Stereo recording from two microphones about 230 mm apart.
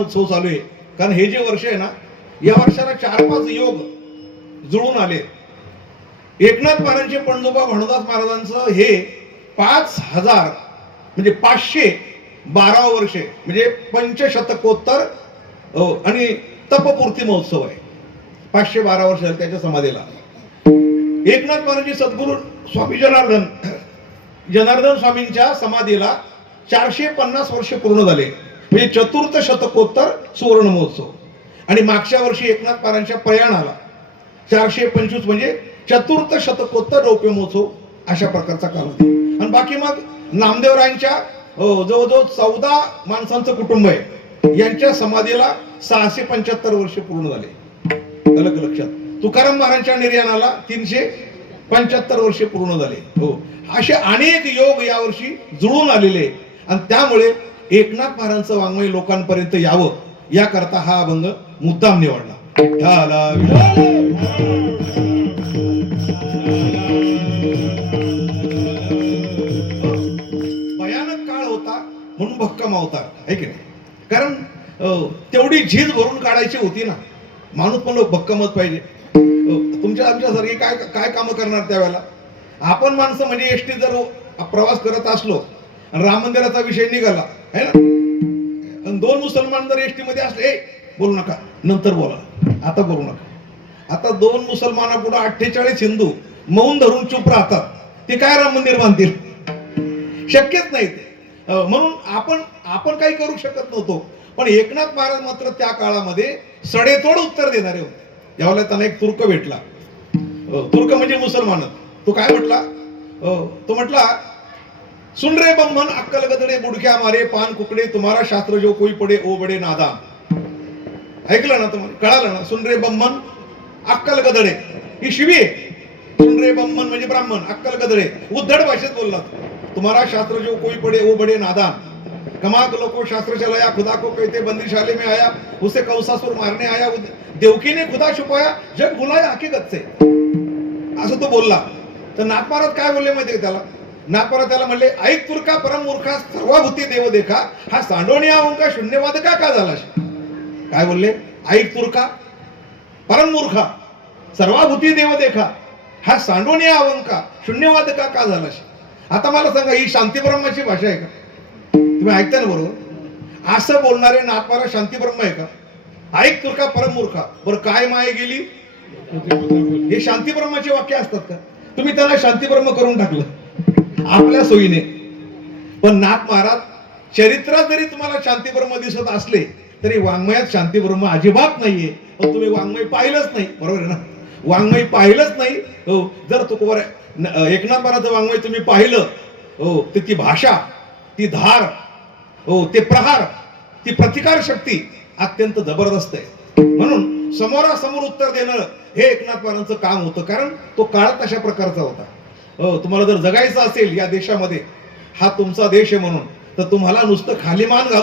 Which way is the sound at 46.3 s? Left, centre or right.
Left.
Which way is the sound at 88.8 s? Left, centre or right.
Left.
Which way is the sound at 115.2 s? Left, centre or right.
Left.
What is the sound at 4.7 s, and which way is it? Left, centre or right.
A man's voice, left.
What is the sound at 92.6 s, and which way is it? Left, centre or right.
Beatboxing, left.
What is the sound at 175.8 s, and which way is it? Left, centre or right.
A man's voice, left.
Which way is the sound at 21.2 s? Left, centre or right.
Left.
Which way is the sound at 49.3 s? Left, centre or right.
Left.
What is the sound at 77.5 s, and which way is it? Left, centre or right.
A man's voice, left.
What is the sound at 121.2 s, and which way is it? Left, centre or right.
A man's voice, left.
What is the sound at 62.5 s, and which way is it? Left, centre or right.
Music, left.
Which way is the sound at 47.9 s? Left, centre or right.
Left.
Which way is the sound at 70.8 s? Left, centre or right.
Left.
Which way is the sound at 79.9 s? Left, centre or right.
Left.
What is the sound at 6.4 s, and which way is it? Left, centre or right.
A man's voice, left.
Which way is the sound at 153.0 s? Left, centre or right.
Left.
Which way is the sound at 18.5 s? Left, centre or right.
Left.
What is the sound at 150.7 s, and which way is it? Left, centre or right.
Speech, left.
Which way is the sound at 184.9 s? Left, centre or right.
Left.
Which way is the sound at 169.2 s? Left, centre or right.
Left.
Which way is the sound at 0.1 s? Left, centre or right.
Left.